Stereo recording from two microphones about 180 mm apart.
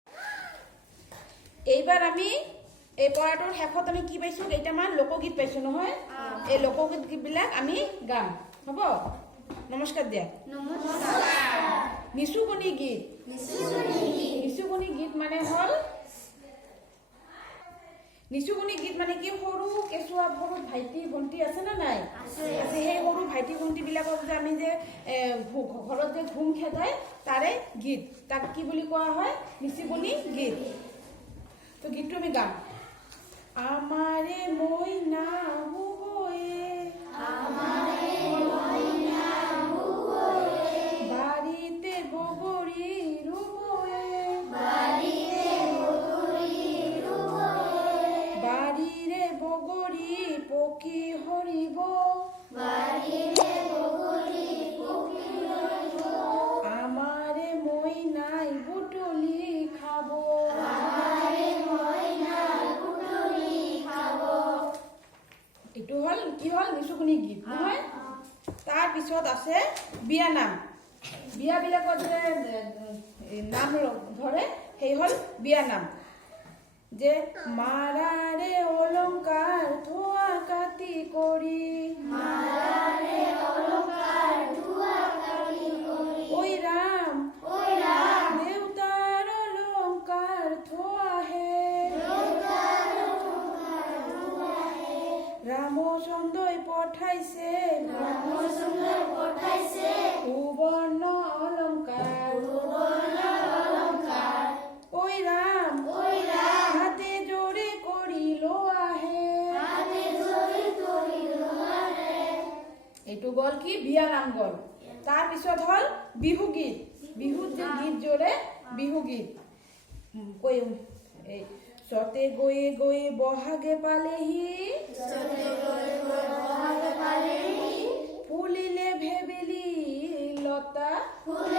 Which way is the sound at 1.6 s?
50° left (ahead or behind).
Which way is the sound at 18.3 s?
50° left (ahead or behind).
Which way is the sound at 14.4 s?
40° left (ahead or behind).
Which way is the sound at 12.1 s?
40° left (ahead or behind).